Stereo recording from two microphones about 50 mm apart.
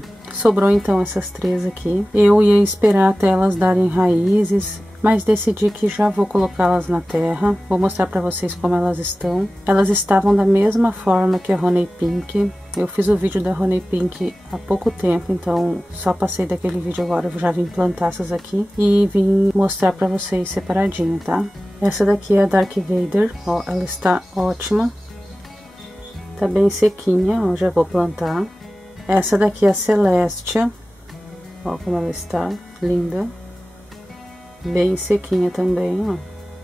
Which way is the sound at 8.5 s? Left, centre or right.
Centre.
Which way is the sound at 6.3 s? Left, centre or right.
Centre.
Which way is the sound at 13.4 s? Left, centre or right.
Centre.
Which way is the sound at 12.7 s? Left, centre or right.
Right.